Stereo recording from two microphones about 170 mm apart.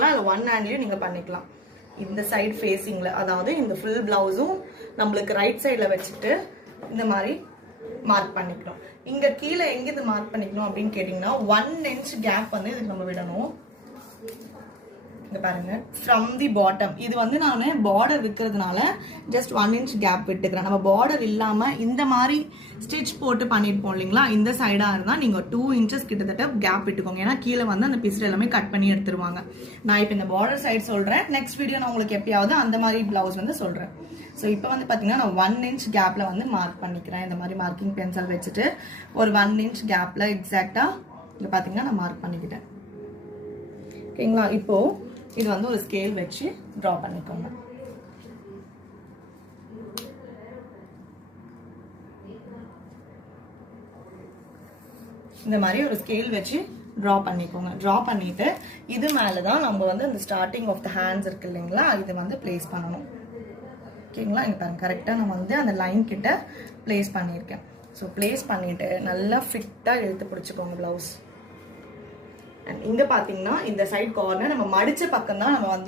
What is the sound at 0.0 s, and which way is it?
A woman's voice, 55° right (ahead or behind).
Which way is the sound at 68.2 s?
55° right (ahead or behind).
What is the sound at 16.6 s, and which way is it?
Speech, 40° right (ahead or behind).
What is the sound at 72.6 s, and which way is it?
Speech, 50° right (ahead or behind).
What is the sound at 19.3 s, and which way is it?
A woman's voice, 30° right (ahead or behind).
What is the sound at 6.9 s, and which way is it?
A woman's voice, 55° right (ahead or behind).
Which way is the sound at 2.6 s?
65° right (ahead or behind).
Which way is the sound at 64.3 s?
60° right (ahead or behind).